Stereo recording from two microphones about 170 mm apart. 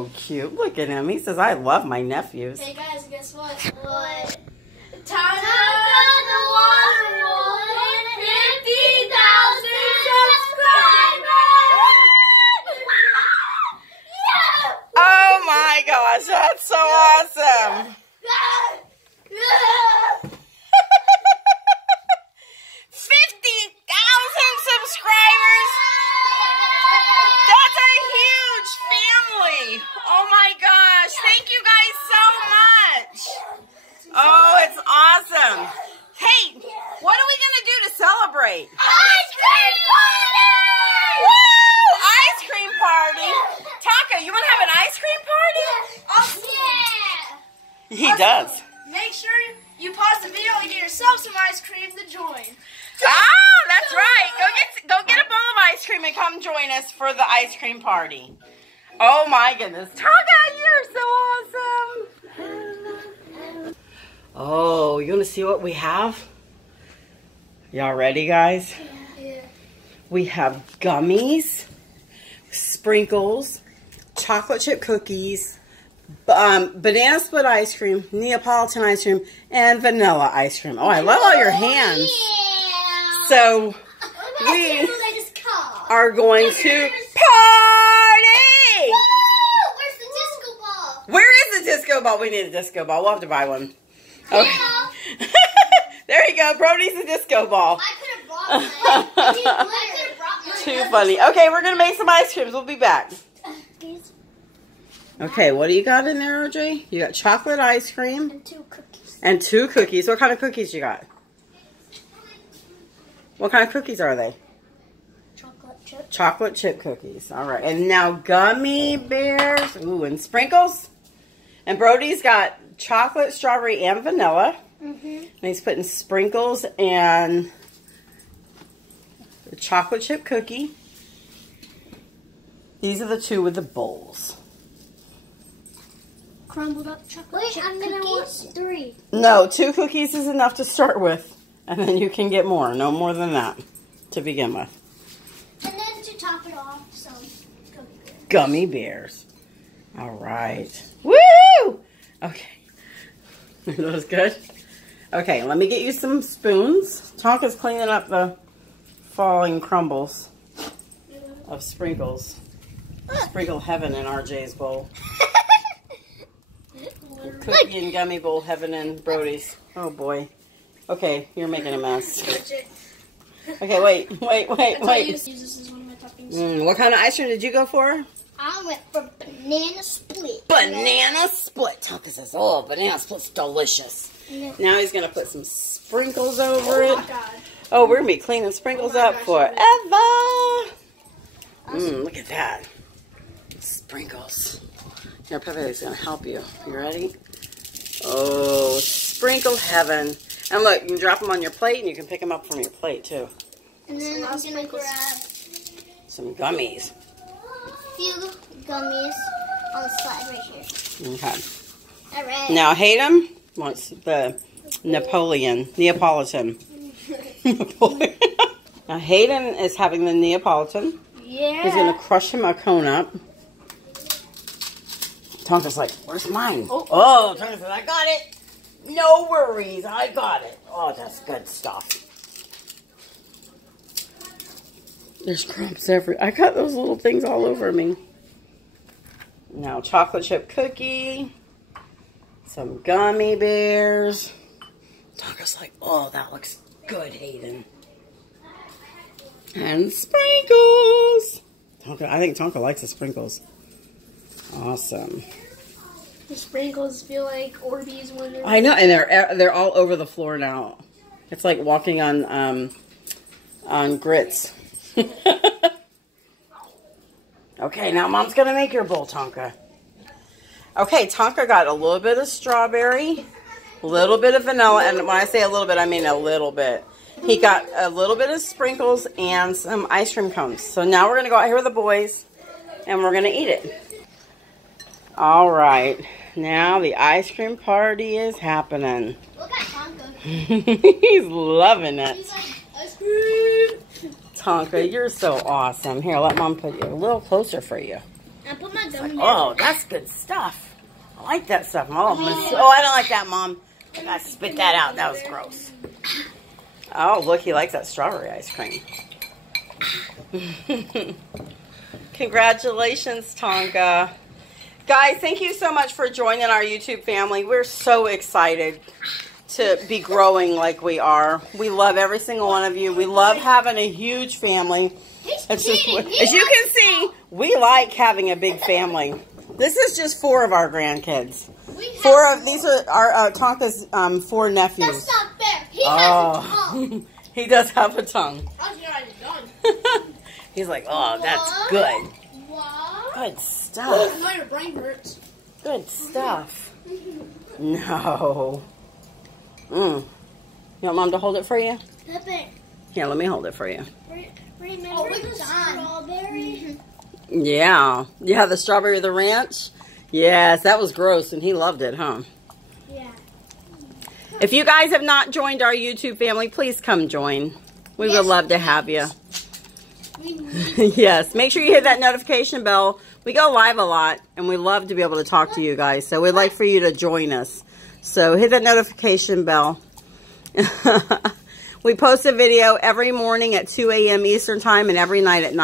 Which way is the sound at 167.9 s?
10° left (ahead or behind).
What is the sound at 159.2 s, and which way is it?
Speech, 10° right (ahead or behind).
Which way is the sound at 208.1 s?
20° right (ahead or behind).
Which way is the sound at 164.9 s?
90° right.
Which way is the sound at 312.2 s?
5° right (ahead or behind).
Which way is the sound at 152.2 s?
5° left (ahead or behind).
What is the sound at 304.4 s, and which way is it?
A woman's voice, centre (ahead or behind).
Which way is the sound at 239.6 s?
10° left (ahead or behind).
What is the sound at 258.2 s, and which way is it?
Speech, 30° left (ahead or behind).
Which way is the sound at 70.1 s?
Centre (ahead or behind).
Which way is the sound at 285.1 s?
5° right (ahead or behind).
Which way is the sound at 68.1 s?
Centre (ahead or behind).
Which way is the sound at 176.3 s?
50° right (ahead or behind).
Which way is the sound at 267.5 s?
15° left (ahead or behind).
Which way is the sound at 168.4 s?
Centre (ahead or behind).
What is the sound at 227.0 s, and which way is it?
A woman's voice, 30° left (ahead or behind).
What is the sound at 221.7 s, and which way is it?
Speech, 20° left (ahead or behind).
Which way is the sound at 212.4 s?
Centre (ahead or behind).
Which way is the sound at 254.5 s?
50° left (ahead or behind).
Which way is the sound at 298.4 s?
90° left.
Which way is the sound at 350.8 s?
25° left (ahead or behind).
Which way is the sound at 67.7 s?
Centre (ahead or behind).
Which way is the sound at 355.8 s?
90° left.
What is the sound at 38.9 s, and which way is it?
Children playing, 5° left (ahead or behind).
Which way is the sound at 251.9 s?
55° left (ahead or behind).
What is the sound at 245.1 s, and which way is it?
Speech, 70° left (ahead or behind).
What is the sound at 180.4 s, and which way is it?
Speech, 55° right (ahead or behind).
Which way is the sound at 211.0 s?
5° left (ahead or behind).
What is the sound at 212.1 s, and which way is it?
Speech, 20° right (ahead or behind).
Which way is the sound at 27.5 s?
5° right (ahead or behind).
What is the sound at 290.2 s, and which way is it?
Speech, 5° right (ahead or behind).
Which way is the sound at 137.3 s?
45° left (ahead or behind).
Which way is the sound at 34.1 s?
45° right (ahead or behind).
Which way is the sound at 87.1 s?
15° left (ahead or behind).